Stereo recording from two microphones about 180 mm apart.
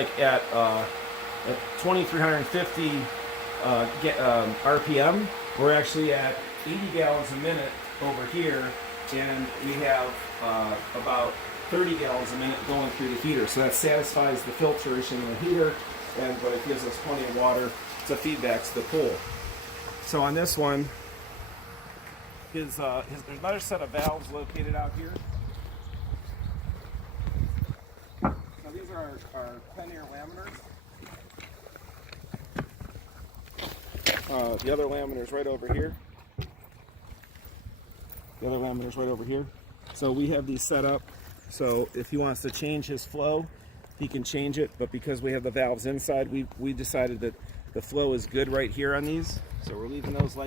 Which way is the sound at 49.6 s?
30° right (ahead or behind).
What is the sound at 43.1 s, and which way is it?
Speech, 30° left (ahead or behind).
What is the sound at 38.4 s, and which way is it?
Speech, 35° left (ahead or behind).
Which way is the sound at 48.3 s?
15° left (ahead or behind).